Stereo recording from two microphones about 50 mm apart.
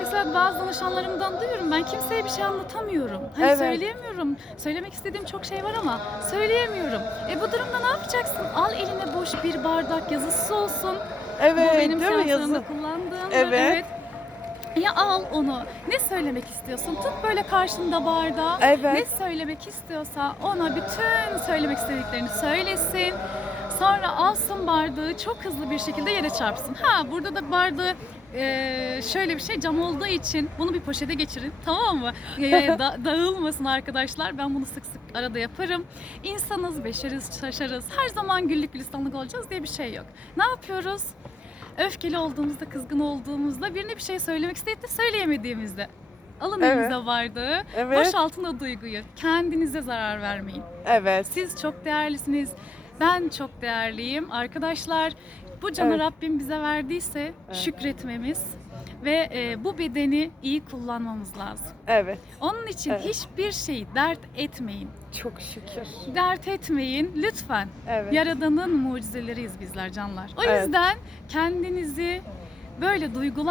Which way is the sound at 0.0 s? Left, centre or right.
Centre.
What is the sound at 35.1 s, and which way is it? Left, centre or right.
Speech, centre.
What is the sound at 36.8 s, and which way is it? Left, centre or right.
A woman's voice, right.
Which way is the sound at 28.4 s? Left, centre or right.
Centre.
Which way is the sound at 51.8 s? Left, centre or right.
Centre.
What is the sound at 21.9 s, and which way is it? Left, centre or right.
Speech, centre.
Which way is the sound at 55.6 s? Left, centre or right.
Right.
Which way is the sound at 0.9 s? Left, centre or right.
Centre.